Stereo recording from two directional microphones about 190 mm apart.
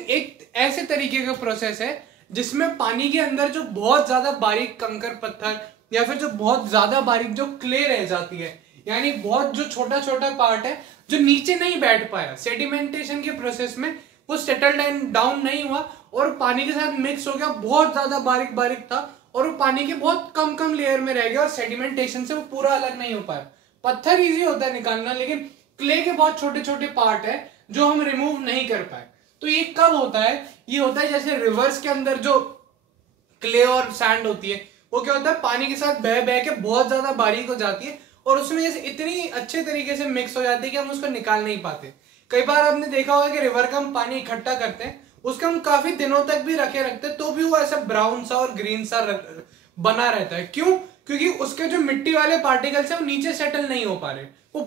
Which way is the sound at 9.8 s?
35° right (ahead or behind).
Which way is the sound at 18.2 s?
5° right (ahead or behind).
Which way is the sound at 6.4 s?
20° right (ahead or behind).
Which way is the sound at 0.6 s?
Centre (ahead or behind).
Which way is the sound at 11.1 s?
20° right (ahead or behind).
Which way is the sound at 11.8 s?
10° right (ahead or behind).